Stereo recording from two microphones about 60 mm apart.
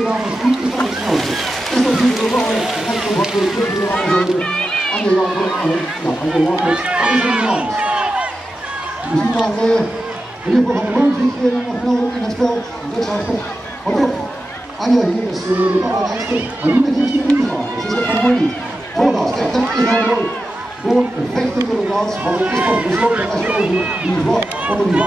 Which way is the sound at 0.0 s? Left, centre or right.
Centre.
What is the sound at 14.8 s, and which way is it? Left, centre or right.
A man's voice, centre.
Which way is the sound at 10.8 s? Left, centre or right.
Right.